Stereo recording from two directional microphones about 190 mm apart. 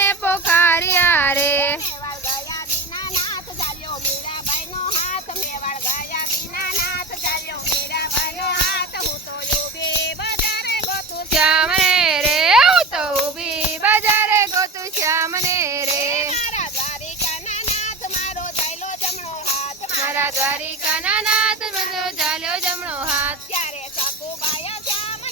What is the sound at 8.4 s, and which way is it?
Music, 60° left (ahead or behind).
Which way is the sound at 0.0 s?
10° left (ahead or behind).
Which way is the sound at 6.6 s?
50° left (ahead or behind).